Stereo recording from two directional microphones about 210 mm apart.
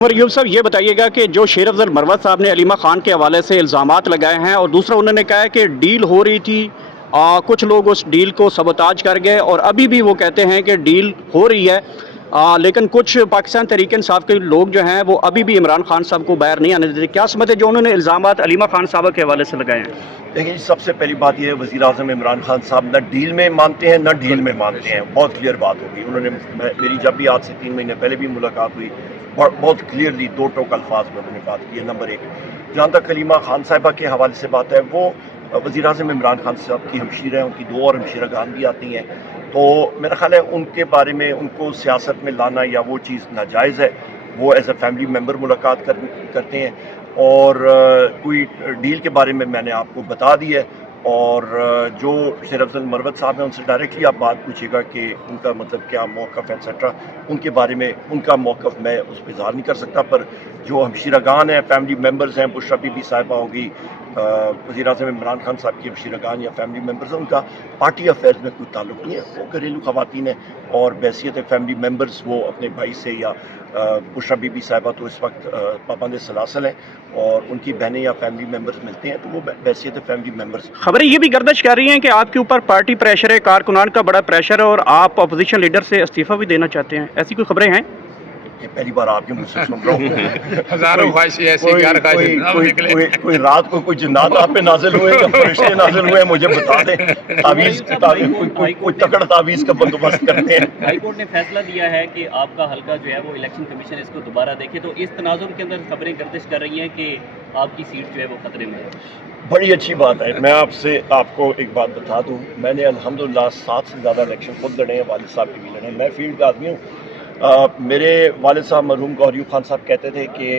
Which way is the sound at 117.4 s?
20° right (ahead or behind).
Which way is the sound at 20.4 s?
20° right (ahead or behind).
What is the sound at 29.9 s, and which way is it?
A man's voice, 15° right (ahead or behind).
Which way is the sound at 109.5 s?
25° right (ahead or behind).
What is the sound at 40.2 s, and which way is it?
A man's voice, 10° right (ahead or behind).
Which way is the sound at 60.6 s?
15° right (ahead or behind).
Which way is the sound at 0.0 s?
20° left (ahead or behind).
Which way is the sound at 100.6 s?
40° right (ahead or behind).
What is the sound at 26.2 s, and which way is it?
A man's voice, 15° right (ahead or behind).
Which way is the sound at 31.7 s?
15° right (ahead or behind).